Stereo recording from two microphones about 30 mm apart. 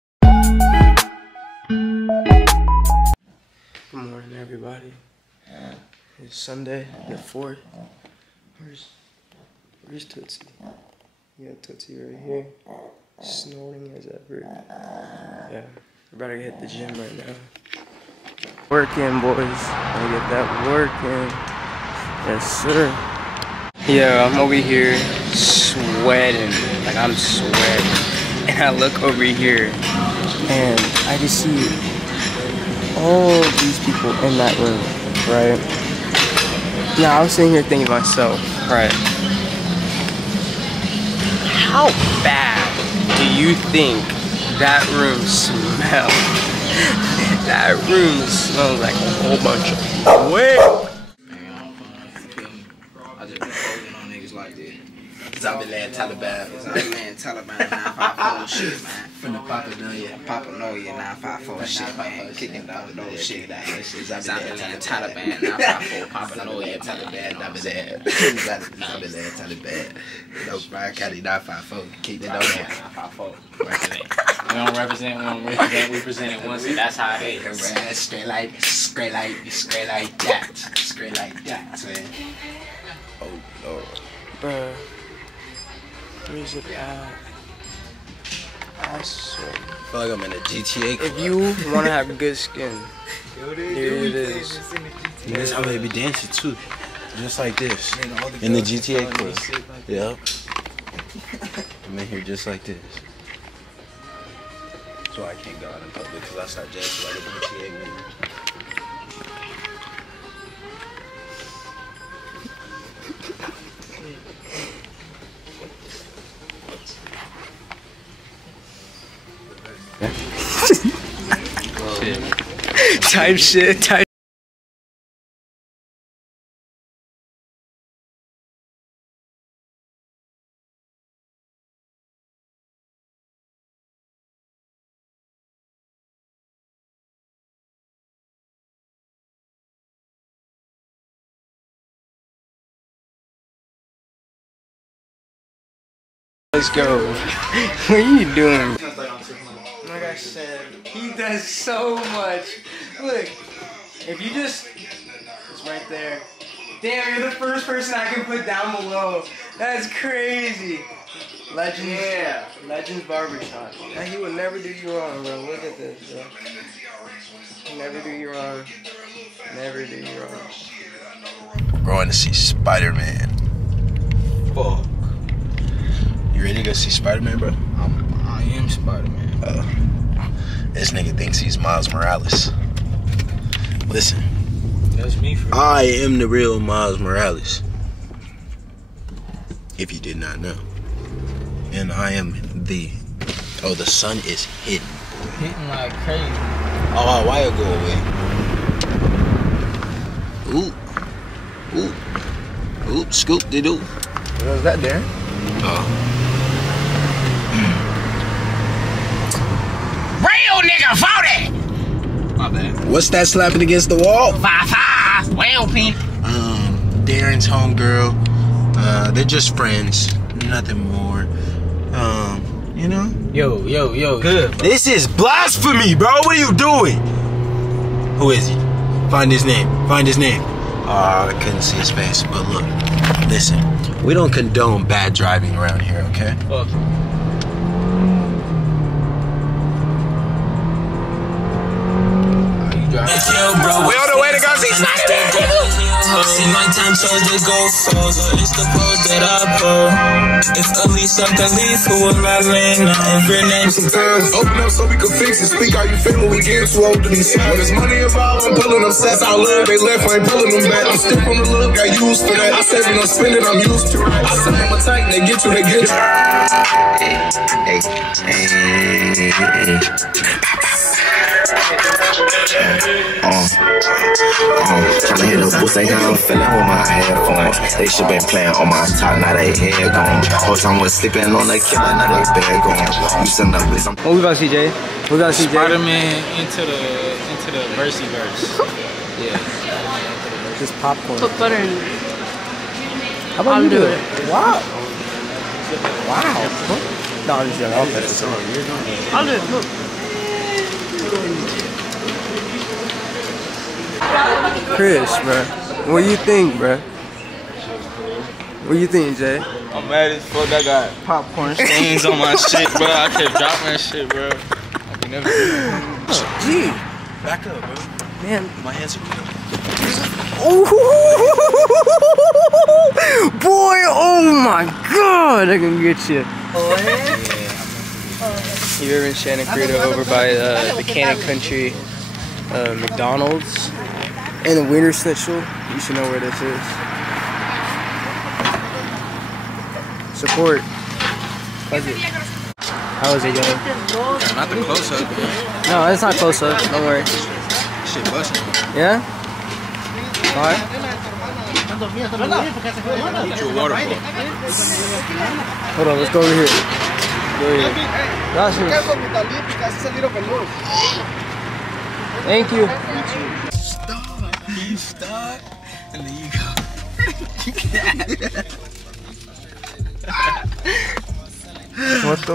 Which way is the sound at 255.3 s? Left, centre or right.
Left.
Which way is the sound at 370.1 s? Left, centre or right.
Centre.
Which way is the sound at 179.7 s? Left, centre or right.
Centre.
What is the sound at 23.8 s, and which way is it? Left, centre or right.
Speech, centre.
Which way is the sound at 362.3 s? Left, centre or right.
Right.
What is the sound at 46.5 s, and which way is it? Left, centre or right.
Speech, centre.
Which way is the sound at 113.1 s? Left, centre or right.
Centre.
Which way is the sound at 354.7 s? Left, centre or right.
Right.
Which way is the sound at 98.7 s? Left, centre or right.
Left.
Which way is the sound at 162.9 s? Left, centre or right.
Centre.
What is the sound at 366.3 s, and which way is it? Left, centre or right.
Music, centre.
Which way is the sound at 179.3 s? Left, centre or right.
Centre.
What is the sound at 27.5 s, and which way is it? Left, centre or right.
Speech, centre.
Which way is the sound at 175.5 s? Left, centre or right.
Centre.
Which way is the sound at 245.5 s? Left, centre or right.
Centre.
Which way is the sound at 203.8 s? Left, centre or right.
Centre.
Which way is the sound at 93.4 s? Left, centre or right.
Centre.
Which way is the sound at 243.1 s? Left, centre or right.
Centre.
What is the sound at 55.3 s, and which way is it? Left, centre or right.
Speech, centre.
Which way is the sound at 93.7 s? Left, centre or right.
Centre.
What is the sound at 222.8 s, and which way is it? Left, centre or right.
Speech, centre.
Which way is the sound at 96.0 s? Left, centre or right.
Left.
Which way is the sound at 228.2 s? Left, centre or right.
Centre.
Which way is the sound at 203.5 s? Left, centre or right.
Centre.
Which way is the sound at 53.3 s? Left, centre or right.
Centre.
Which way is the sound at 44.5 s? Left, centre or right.
Centre.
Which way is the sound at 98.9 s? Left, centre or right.
Centre.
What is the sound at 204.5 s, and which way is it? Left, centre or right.
Speech, centre.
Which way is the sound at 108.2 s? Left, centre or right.
Centre.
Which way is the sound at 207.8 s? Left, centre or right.
Centre.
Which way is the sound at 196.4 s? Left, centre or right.
Right.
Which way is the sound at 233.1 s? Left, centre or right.
Centre.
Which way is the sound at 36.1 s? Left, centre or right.
Centre.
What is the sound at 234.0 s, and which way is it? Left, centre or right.
Music, centre.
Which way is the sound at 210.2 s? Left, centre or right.
Centre.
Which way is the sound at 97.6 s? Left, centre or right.
Centre.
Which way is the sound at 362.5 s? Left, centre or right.
Centre.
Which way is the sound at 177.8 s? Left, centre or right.
Centre.